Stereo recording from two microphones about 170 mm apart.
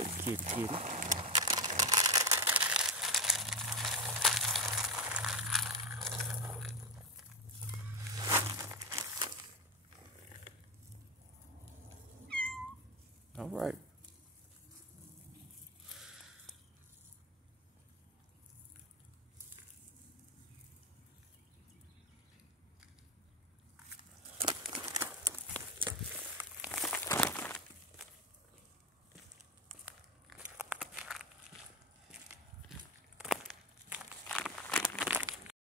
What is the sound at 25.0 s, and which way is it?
Crumpling, 10° right (ahead or behind).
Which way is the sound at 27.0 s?
10° left (ahead or behind).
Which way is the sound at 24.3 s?
30° right (ahead or behind).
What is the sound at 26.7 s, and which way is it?
Crumpling, centre (ahead or behind).